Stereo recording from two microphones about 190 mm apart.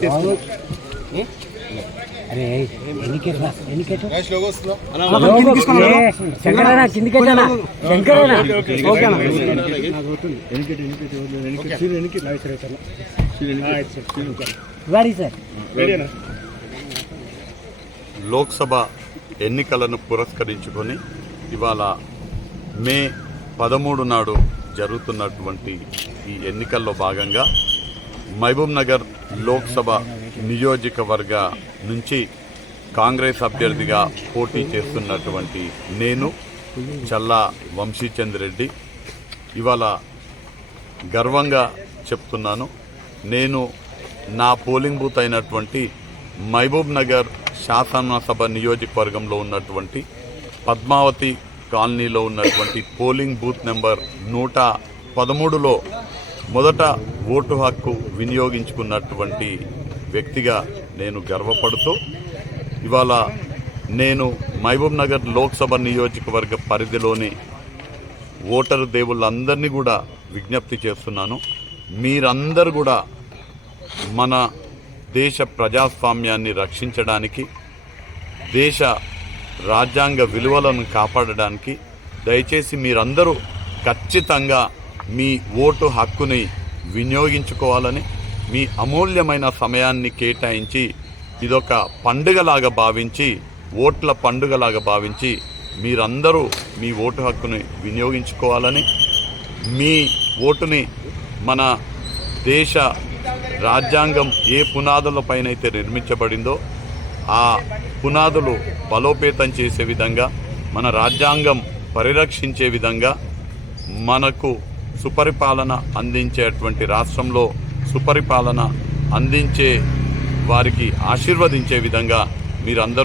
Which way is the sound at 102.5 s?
40° right (ahead or behind).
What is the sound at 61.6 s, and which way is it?
Speech, 25° right (ahead or behind).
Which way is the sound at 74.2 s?
40° right (ahead or behind).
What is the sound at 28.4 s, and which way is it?
Speech, 35° right (ahead or behind).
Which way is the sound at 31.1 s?
30° right (ahead or behind).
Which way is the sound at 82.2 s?
40° right (ahead or behind).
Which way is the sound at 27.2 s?
15° right (ahead or behind).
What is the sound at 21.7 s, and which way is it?
A man's voice, 10° right (ahead or behind).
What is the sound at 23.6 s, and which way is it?
Speech, 35° right (ahead or behind).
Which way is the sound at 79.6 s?
40° right (ahead or behind).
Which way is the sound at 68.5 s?
35° right (ahead or behind).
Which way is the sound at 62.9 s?
40° right (ahead or behind).